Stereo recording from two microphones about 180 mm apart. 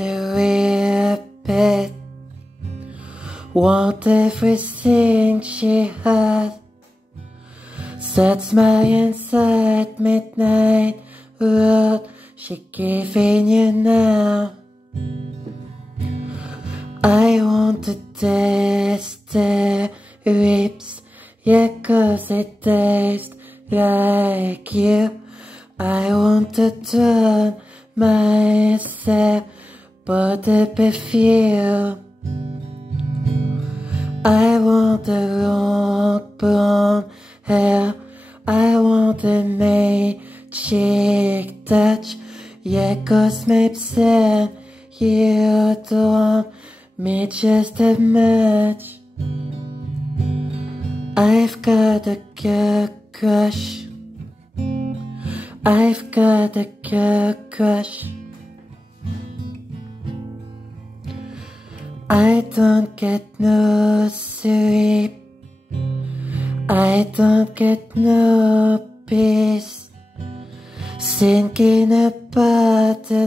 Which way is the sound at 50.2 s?
35° right (ahead or behind).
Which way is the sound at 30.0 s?
5° right (ahead or behind).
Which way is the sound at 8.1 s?
5° right (ahead or behind).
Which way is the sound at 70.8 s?
5° right (ahead or behind).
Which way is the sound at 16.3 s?
5° right (ahead or behind).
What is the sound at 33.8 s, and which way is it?
Music, 5° right (ahead or behind).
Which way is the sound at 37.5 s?
5° right (ahead or behind).